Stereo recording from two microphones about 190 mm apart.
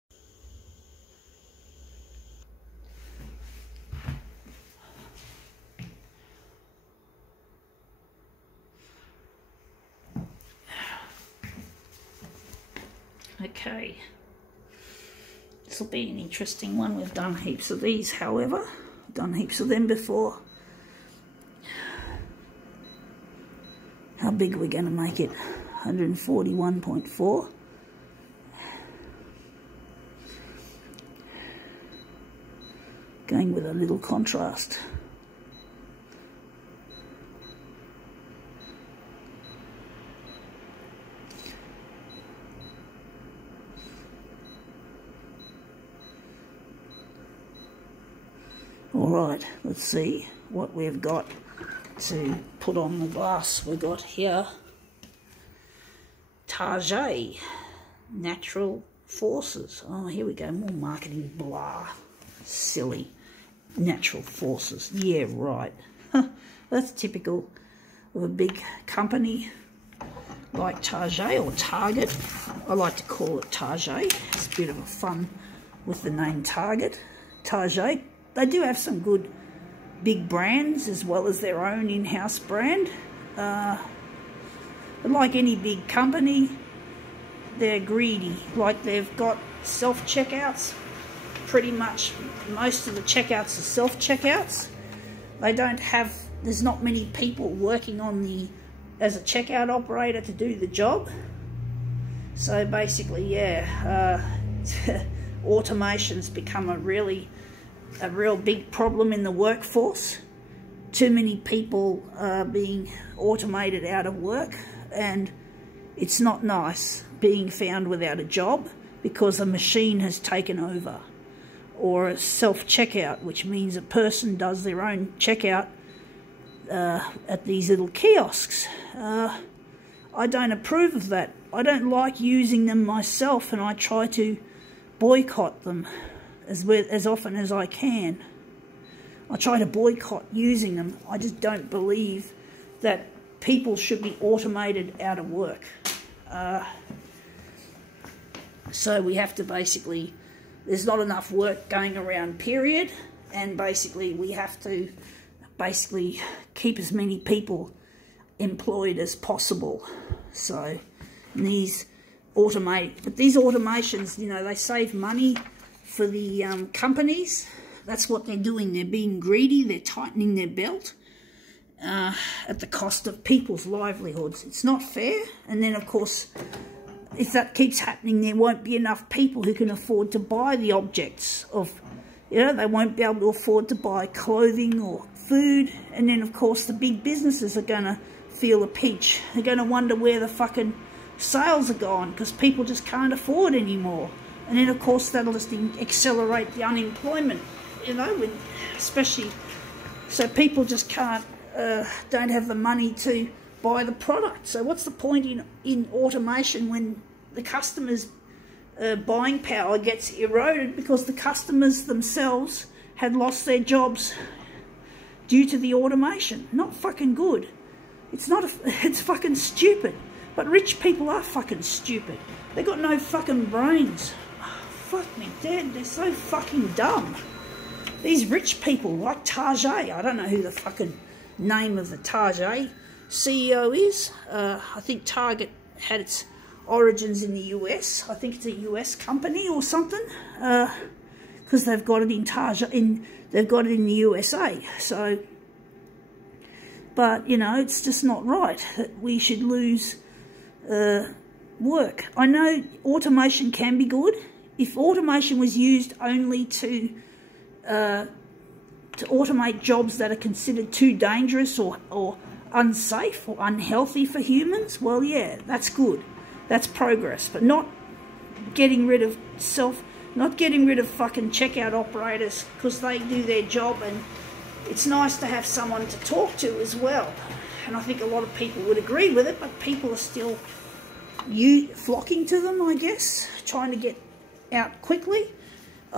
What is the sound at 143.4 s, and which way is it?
Speech, 10° right (ahead or behind).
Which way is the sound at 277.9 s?
10° right (ahead or behind).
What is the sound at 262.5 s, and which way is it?
Speech, 10° right (ahead or behind).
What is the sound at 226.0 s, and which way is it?
Speech, 5° right (ahead or behind).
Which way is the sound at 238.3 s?
10° right (ahead or behind).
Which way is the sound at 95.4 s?
15° right (ahead or behind).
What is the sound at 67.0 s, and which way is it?
A woman's voice, 10° right (ahead or behind).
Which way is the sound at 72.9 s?
30° right (ahead or behind).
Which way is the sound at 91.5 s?
5° right (ahead or behind).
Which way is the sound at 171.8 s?
80° right.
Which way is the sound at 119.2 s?
10° right (ahead or behind).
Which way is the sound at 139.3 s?
10° right (ahead or behind).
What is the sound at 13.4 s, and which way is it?
Speech, 5° left (ahead or behind).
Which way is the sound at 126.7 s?
10° right (ahead or behind).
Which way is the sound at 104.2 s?
40° right (ahead or behind).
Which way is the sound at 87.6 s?
10° right (ahead or behind).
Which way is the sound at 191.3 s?
10° right (ahead or behind).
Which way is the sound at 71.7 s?
Centre (ahead or behind).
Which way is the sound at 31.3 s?
15° right (ahead or behind).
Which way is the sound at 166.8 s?
15° right (ahead or behind).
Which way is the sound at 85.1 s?
10° right (ahead or behind).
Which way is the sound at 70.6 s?
Centre (ahead or behind).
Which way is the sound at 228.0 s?
5° right (ahead or behind).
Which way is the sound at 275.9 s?
35° right (ahead or behind).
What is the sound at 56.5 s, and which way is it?
A woman's voice, 5° right (ahead or behind).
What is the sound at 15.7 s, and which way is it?
Speech, centre (ahead or behind).